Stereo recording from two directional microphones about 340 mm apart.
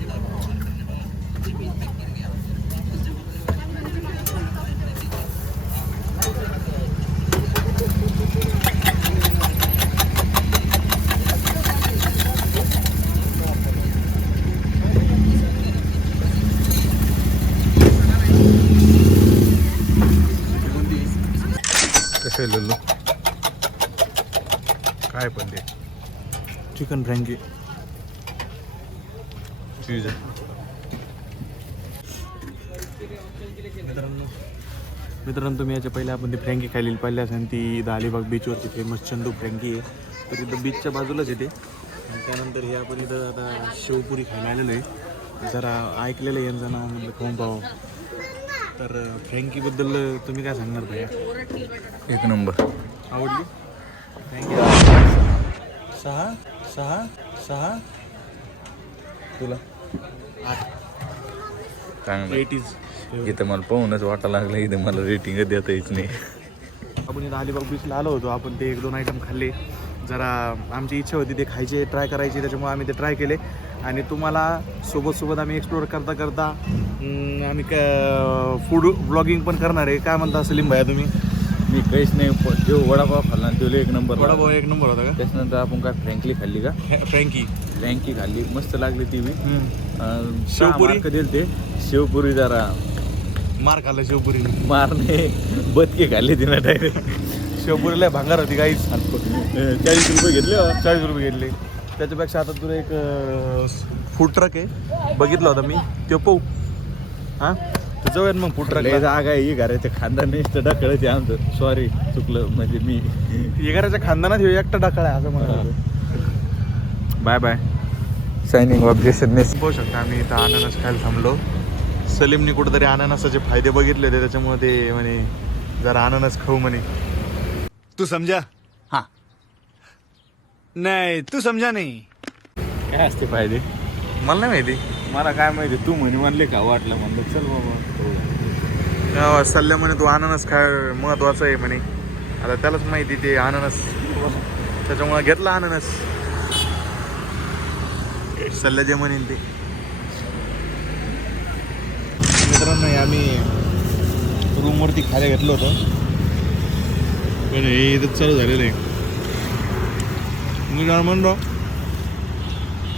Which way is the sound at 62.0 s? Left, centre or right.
Centre.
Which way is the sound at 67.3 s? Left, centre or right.
Centre.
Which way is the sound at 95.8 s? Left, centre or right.
Centre.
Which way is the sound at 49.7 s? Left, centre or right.
Centre.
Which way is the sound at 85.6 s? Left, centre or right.
Centre.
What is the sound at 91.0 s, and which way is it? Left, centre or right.
Speech, centre.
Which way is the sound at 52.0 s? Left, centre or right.
Centre.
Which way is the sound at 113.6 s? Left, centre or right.
Centre.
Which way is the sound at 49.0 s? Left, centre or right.
Right.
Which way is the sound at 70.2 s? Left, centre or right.
Centre.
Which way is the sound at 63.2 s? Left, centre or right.
Centre.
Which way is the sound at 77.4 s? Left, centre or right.
Left.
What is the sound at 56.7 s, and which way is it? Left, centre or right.
Speech, centre.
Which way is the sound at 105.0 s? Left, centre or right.
Centre.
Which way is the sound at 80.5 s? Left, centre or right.
Left.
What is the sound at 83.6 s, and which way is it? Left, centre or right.
Speech, centre.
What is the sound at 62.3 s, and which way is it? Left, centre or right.
Speech, centre.